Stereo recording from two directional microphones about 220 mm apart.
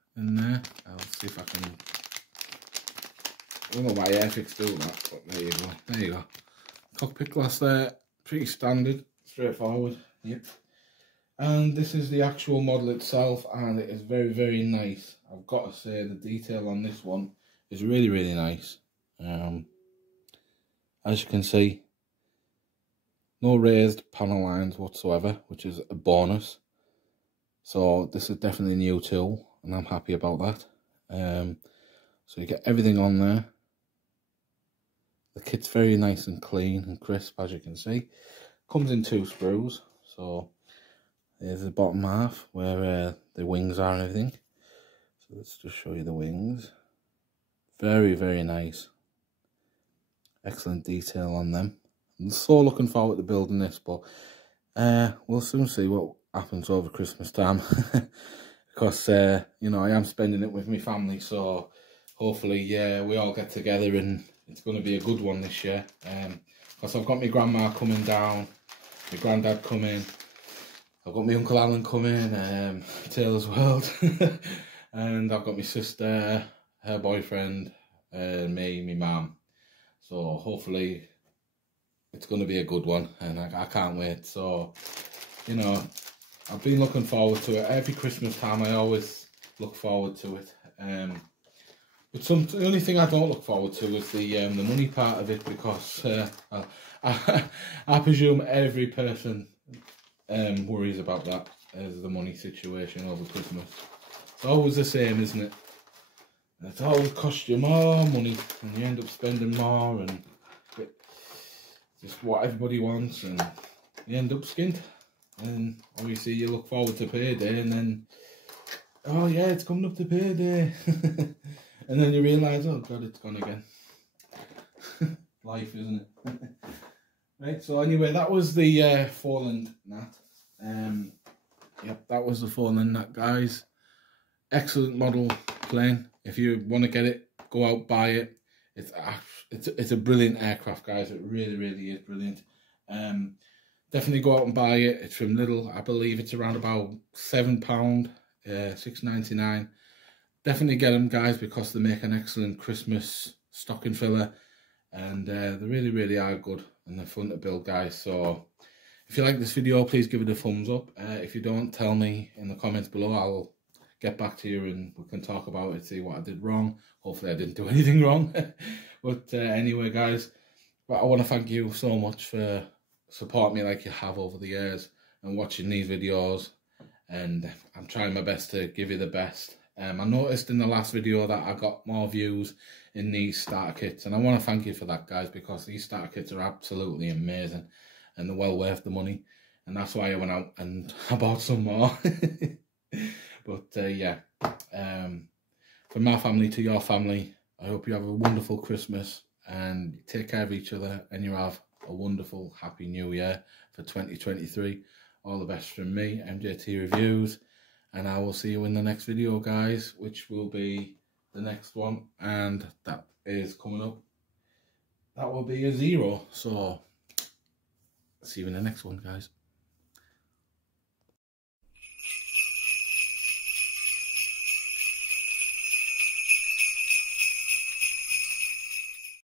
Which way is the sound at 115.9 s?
40° right (ahead or behind).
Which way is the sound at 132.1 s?
55° right (ahead or behind).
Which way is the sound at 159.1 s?
50° right (ahead or behind).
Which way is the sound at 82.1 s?
45° right (ahead or behind).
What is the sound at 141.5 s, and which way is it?
Speech, 30° right (ahead or behind).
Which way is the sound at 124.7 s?
50° right (ahead or behind).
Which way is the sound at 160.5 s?
40° right (ahead or behind).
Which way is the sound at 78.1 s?
45° right (ahead or behind).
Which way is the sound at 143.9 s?
50° right (ahead or behind).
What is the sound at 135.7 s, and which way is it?
Speech, 55° right (ahead or behind).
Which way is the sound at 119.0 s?
40° right (ahead or behind).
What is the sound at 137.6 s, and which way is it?
Speech, 55° right (ahead or behind).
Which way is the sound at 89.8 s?
40° right (ahead or behind).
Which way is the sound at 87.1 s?
45° right (ahead or behind).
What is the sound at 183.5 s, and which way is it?
Speech, 45° right (ahead or behind).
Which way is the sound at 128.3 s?
45° right (ahead or behind).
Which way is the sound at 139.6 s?
55° right (ahead or behind).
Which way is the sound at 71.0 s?
45° right (ahead or behind).